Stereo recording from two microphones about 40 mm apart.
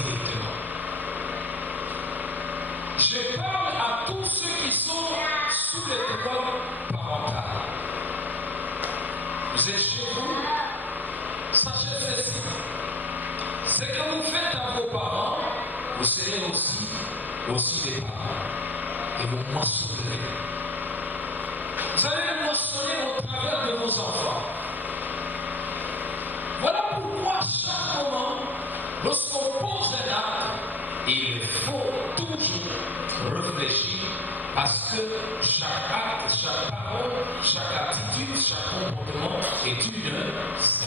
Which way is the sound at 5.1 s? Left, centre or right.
Left.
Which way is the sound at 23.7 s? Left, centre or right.
Right.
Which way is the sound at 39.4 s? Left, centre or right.
Right.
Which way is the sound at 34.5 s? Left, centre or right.
Right.